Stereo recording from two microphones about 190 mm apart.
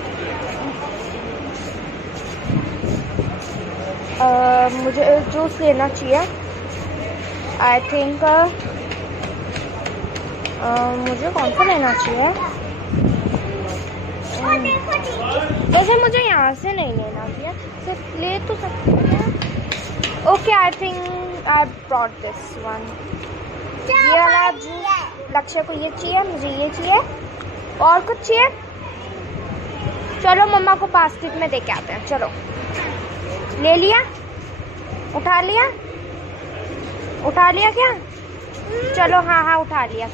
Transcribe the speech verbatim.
uh, मुझे juice लेना चाहिए। आई थिंक uh, मुझे कौन सा लेना चाहिए? वैसे मुझे यहाँ से नहीं लेना चाहिए, सिर्फ ले तो सकते हैं। Okay, I think I brought this one. ये वाला जूस लक्ष्य को ये चाहिए, मुझे ये चाहिए। और कुछ चाहिए? चलो मम्मा को बास्केट में दे के आते हैं। चलो, ले लिया? उठा लिया? उठा लिया क्या? चलो हाँ हाँ उठा लिया।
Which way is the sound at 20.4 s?
5° left (ahead or behind).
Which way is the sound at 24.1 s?
15° left (ahead or behind).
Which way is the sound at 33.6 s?
15° left (ahead or behind).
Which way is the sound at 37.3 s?
15° left (ahead or behind).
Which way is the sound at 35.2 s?
15° left (ahead or behind).